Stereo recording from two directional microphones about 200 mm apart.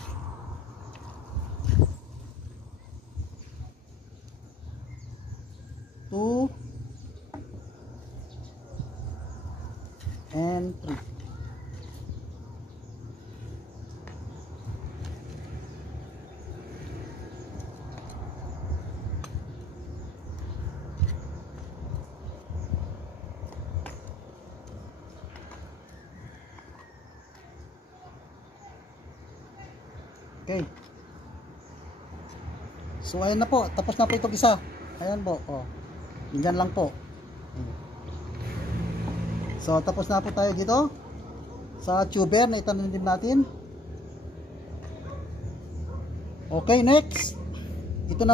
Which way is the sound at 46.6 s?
25° left (ahead or behind).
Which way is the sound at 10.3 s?
20° left (ahead or behind).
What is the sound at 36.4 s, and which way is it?
Speech, 20° left (ahead or behind).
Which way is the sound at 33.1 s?
25° left (ahead or behind).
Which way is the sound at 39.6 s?
20° left (ahead or behind).